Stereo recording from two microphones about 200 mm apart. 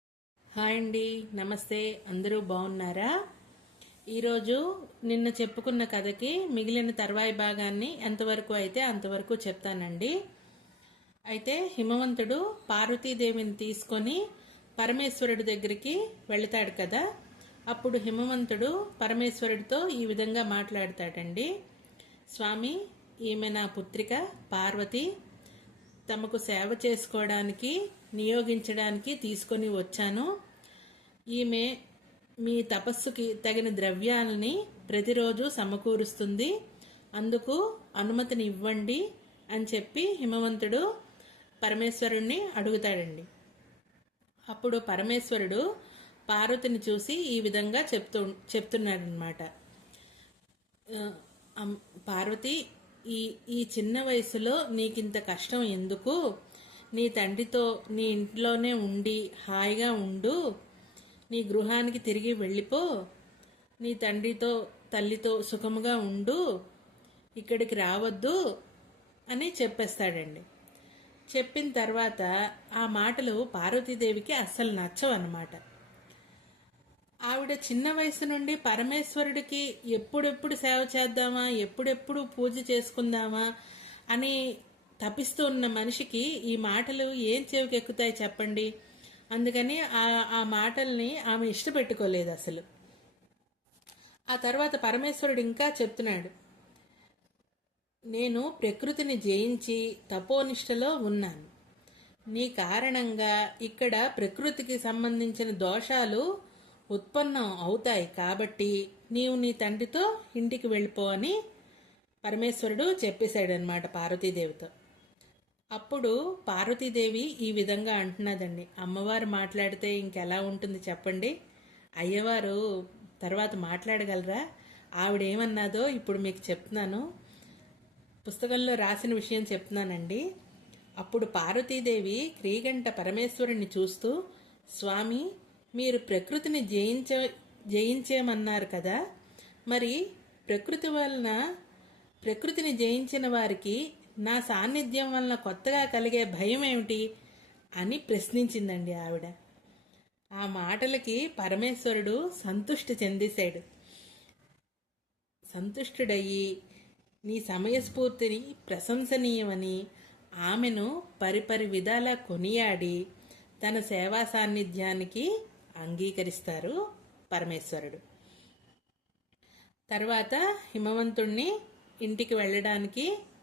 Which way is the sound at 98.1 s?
30° left (ahead or behind).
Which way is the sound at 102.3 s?
30° left (ahead or behind).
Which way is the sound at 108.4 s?
30° left (ahead or behind).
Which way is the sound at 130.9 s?
30° left (ahead or behind).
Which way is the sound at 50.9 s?
30° left (ahead or behind).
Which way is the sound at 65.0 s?
30° left (ahead or behind).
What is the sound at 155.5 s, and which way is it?
Speech, 30° left (ahead or behind).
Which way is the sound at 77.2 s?
30° left (ahead or behind).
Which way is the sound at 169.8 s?
30° left (ahead or behind).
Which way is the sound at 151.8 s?
30° left (ahead or behind).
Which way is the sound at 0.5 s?
30° left (ahead or behind).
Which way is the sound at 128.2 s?
30° left (ahead or behind).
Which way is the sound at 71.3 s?
25° left (ahead or behind).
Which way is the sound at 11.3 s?
30° left (ahead or behind).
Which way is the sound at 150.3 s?
30° left (ahead or behind).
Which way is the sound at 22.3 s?
30° left (ahead or behind).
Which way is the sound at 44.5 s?
30° left (ahead or behind).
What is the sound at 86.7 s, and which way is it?
Speech, 30° left (ahead or behind).